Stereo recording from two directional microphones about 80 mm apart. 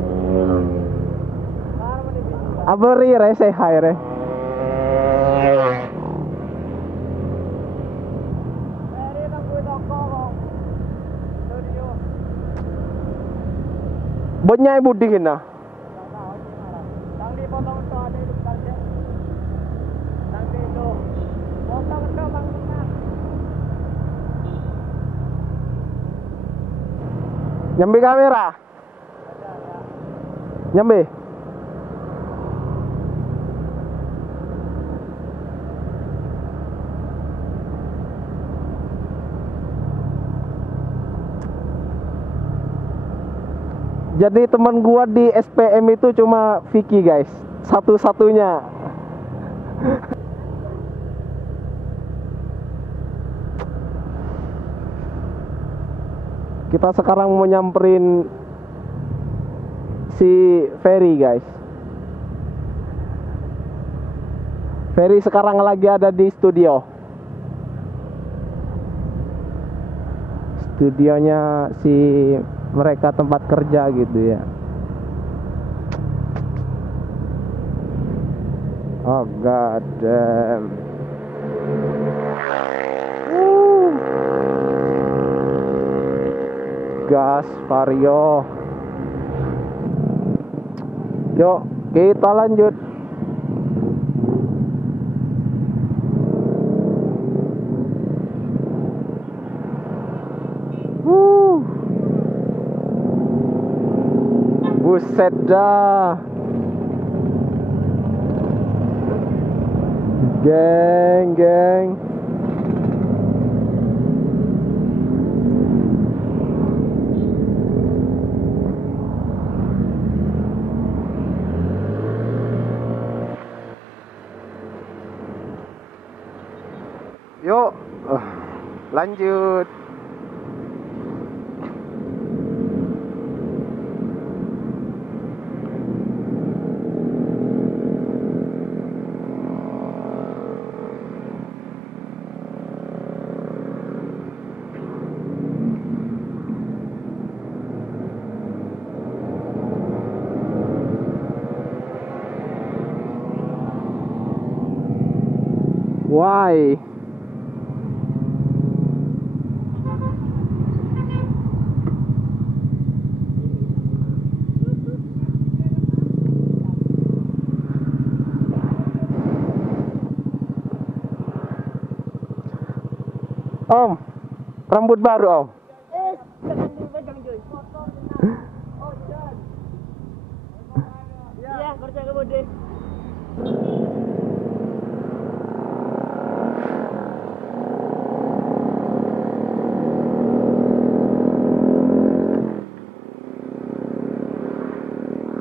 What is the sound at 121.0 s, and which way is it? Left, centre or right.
Vehicle, right.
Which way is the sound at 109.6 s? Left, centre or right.
Right.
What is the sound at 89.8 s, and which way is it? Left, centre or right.
Vehicle, right.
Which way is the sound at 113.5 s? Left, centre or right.
Right.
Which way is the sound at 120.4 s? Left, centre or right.
Right.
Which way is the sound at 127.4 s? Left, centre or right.
Centre.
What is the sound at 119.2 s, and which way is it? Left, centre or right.
Vehicle, right.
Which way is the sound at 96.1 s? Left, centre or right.
Right.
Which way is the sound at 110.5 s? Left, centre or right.
Centre.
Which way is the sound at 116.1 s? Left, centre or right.
Right.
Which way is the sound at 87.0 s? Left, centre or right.
Right.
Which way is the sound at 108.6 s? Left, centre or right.
Right.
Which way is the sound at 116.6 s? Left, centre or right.
Right.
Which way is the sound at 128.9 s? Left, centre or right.
Centre.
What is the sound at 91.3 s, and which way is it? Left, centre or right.
Speech, centre.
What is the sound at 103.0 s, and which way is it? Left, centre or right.
Vehicle, right.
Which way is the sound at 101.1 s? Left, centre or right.
Right.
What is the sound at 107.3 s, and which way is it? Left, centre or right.
Vehicle, right.